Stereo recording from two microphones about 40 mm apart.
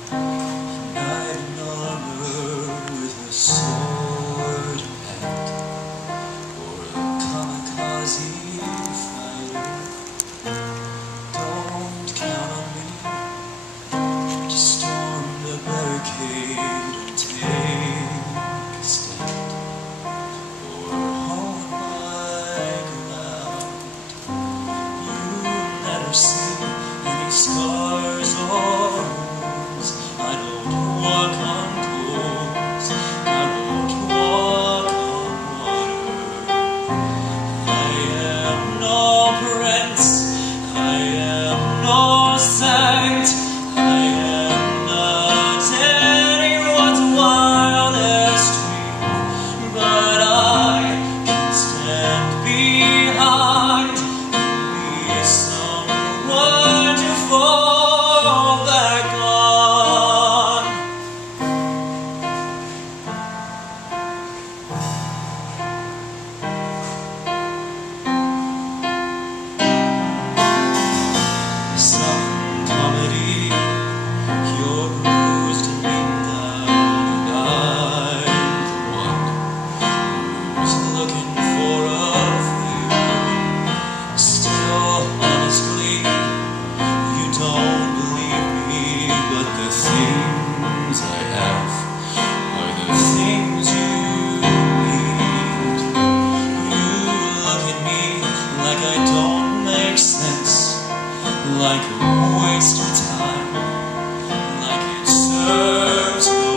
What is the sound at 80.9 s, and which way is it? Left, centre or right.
Music, left.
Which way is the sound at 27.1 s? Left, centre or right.
Left.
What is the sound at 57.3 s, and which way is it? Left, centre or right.
Music, left.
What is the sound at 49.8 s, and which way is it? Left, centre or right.
Music, left.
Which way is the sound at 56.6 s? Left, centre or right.
Left.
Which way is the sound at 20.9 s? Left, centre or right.
Left.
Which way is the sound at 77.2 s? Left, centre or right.
Left.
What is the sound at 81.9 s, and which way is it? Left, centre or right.
Music, left.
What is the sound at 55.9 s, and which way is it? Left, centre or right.
Music, left.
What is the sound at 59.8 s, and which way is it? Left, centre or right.
Opera, left.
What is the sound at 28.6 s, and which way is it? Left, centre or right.
Music, left.